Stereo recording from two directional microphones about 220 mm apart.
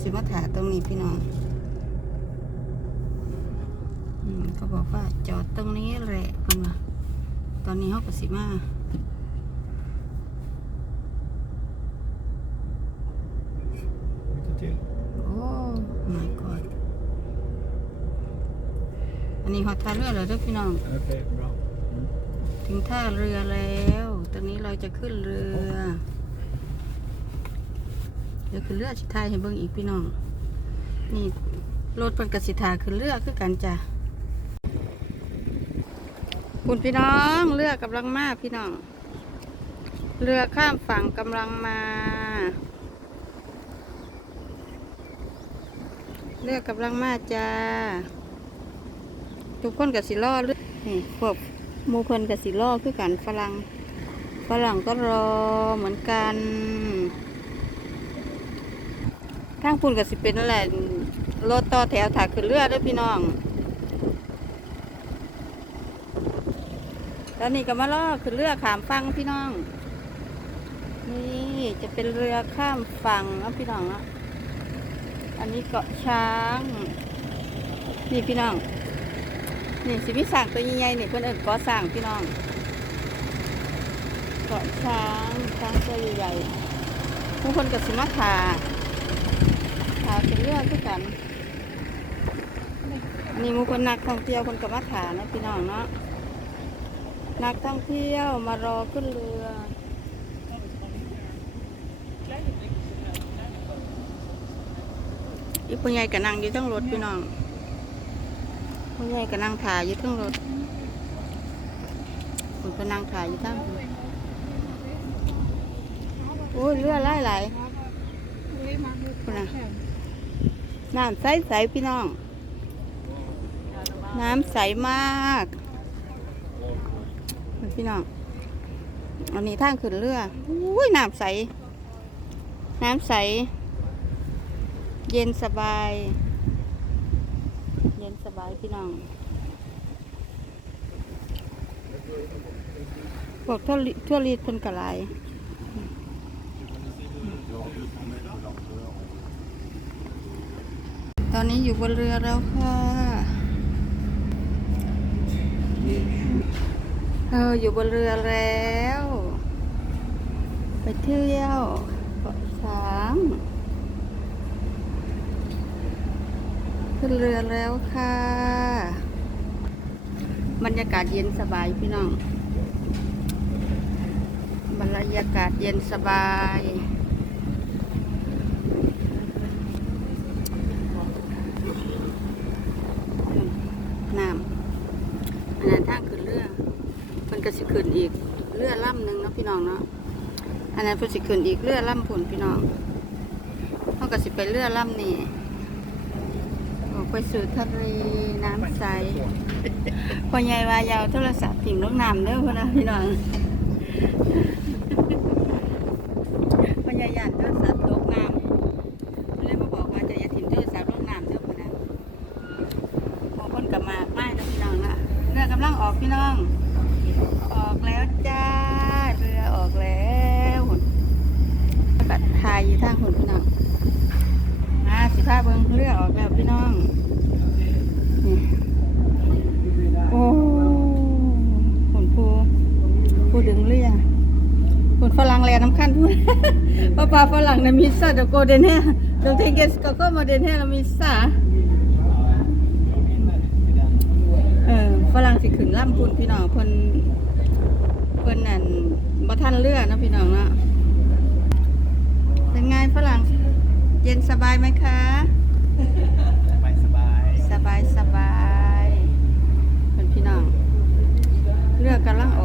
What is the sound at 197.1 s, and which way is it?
Speech, 10° right (ahead or behind).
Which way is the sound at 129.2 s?
10° right (ahead or behind).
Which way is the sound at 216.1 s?
Centre (ahead or behind).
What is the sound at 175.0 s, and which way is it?
Speech, 10° right (ahead or behind).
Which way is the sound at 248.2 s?
10° left (ahead or behind).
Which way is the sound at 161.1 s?
Centre (ahead or behind).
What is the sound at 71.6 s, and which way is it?
Speech, 5° left (ahead or behind).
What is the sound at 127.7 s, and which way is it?
Speech, 10° right (ahead or behind).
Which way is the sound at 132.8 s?
5° left (ahead or behind).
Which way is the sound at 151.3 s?
5° left (ahead or behind).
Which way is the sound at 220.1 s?
5° right (ahead or behind).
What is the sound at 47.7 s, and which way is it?
Boat, centre (ahead or behind).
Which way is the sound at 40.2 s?
5° left (ahead or behind).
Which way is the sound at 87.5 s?
5° left (ahead or behind).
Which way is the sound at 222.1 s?
5° right (ahead or behind).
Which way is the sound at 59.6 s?
5° left (ahead or behind).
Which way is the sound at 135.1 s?
Centre (ahead or behind).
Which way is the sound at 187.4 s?
5° right (ahead or behind).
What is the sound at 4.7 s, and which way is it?
Speech, 5° right (ahead or behind).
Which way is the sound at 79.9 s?
10° left (ahead or behind).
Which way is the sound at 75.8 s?
5° left (ahead or behind).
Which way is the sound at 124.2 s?
Centre (ahead or behind).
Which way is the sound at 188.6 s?
15° right (ahead or behind).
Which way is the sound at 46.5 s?
Centre (ahead or behind).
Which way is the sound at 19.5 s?
5° right (ahead or behind).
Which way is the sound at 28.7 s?
5° right (ahead or behind).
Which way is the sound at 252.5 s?
Centre (ahead or behind).